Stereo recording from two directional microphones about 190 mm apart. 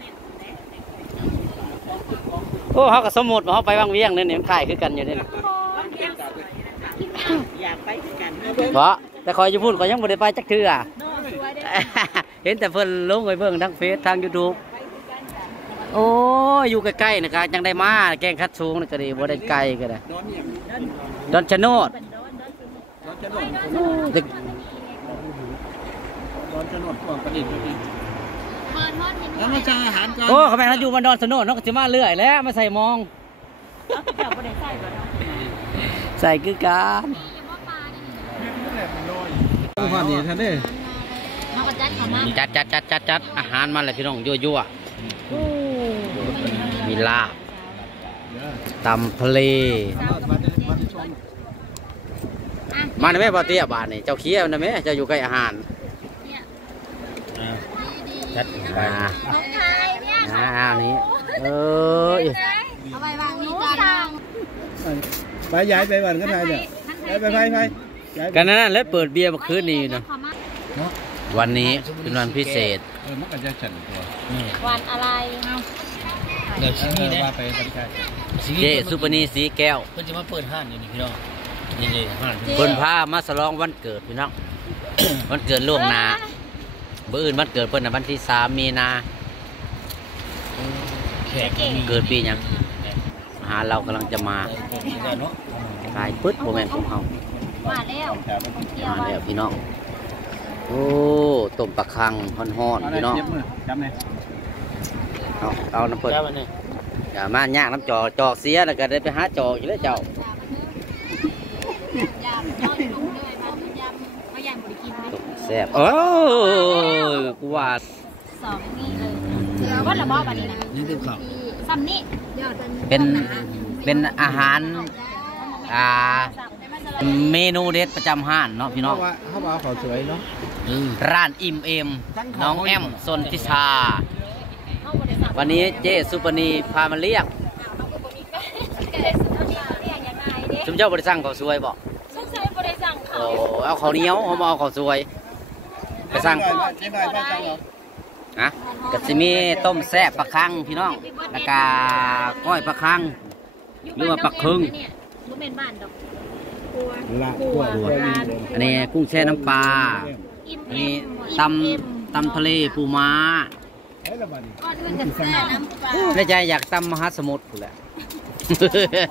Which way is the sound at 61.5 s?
10° right (ahead or behind).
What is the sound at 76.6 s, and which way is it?
Speech, 45° left (ahead or behind).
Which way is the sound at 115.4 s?
5° left (ahead or behind).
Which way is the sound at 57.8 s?
55° right (ahead or behind).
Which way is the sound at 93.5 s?
5° left (ahead or behind).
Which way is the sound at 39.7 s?
25° right (ahead or behind).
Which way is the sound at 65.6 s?
55° left (ahead or behind).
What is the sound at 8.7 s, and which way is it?
Speech, 10° left (ahead or behind).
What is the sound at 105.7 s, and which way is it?
Speech, 15° left (ahead or behind).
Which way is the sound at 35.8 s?
15° right (ahead or behind).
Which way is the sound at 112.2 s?
40° right (ahead or behind).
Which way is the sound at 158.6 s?
10° left (ahead or behind).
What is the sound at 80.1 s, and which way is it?
Speech, 35° left (ahead or behind).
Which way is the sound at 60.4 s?
10° right (ahead or behind).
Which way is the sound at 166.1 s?
5° left (ahead or behind).